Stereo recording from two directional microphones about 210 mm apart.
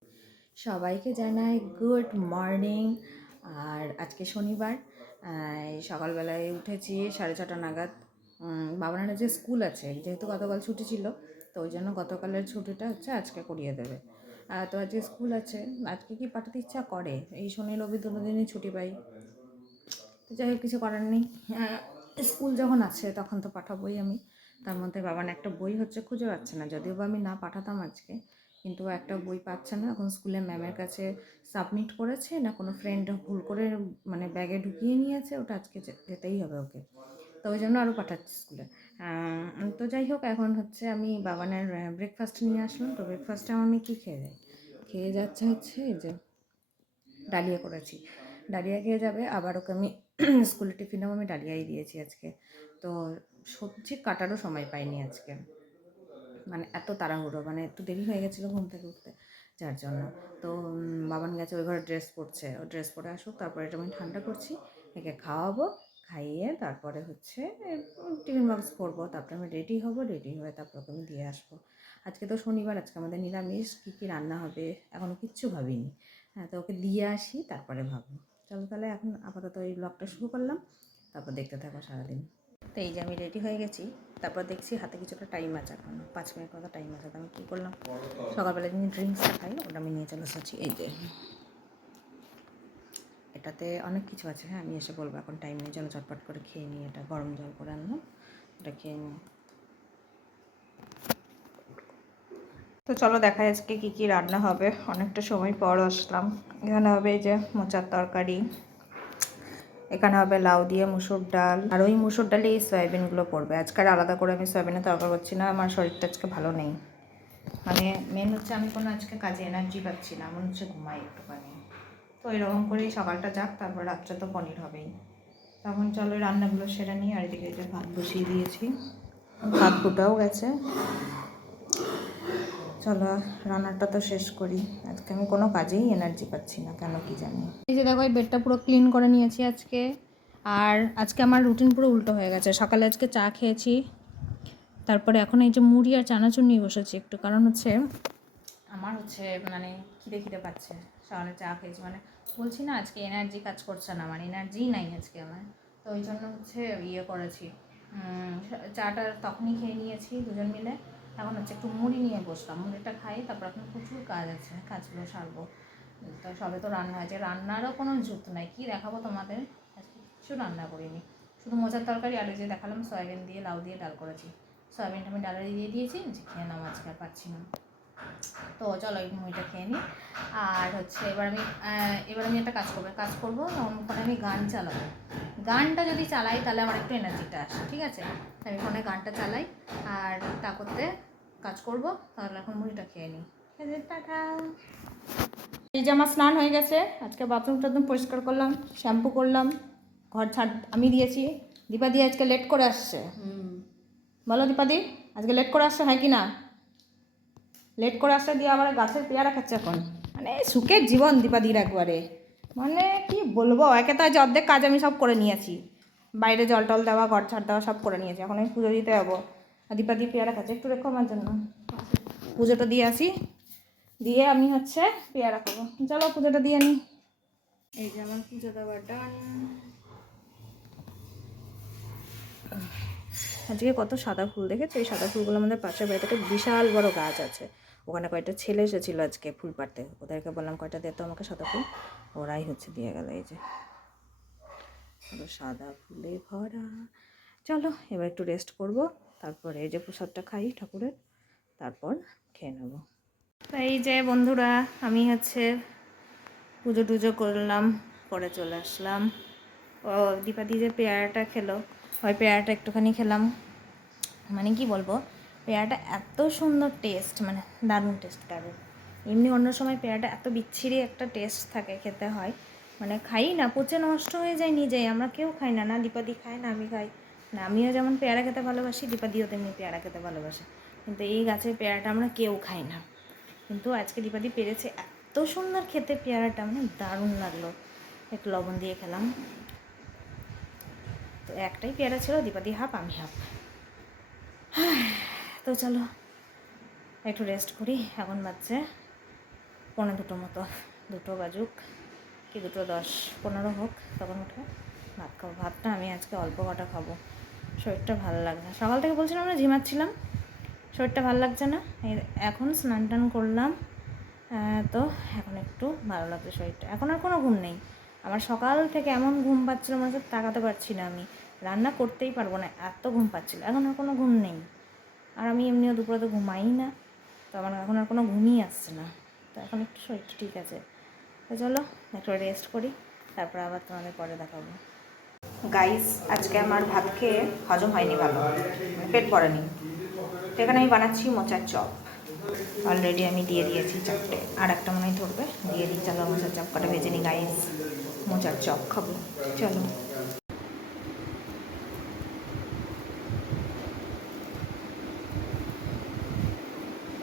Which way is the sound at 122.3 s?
5° right (ahead or behind).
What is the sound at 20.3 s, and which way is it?
Speech, 15° right (ahead or behind).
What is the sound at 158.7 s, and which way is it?
A woman's voice, 10° right (ahead or behind).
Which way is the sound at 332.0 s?
Centre (ahead or behind).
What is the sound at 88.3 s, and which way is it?
Speech, 15° right (ahead or behind).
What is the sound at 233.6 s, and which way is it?
Speech, centre (ahead or behind).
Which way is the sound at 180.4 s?
5° right (ahead or behind).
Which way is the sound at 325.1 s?
5° right (ahead or behind).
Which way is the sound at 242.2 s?
Centre (ahead or behind).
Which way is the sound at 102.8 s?
5° left (ahead or behind).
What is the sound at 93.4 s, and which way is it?
Speech, 15° right (ahead or behind).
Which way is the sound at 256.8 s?
5° right (ahead or behind).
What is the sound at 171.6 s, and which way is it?
A woman's voice, 10° right (ahead or behind).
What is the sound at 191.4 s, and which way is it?
A woman's voice, 5° right (ahead or behind).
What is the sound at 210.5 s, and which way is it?
A woman's voice, 10° right (ahead or behind).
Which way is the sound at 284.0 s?
5° right (ahead or behind).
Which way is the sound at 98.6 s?
5° right (ahead or behind).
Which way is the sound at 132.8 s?
10° left (ahead or behind).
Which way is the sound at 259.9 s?
10° right (ahead or behind).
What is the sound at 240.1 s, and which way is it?
Speech, 5° right (ahead or behind).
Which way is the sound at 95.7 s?
10° right (ahead or behind).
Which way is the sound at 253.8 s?
5° right (ahead or behind).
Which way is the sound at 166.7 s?
10° right (ahead or behind).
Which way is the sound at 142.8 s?
25° left (ahead or behind).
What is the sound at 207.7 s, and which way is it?
A woman's voice, 10° right (ahead or behind).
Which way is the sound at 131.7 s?
15° left (ahead or behind).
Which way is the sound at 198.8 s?
15° right (ahead or behind).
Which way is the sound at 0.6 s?
15° right (ahead or behind).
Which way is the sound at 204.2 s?
10° right (ahead or behind).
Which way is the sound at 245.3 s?
15° left (ahead or behind).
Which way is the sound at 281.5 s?
10° right (ahead or behind).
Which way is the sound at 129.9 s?
10° left (ahead or behind).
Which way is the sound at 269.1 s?
15° right (ahead or behind).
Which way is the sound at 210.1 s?
10° right (ahead or behind).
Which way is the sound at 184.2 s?
10° right (ahead or behind).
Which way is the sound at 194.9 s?
25° left (ahead or behind).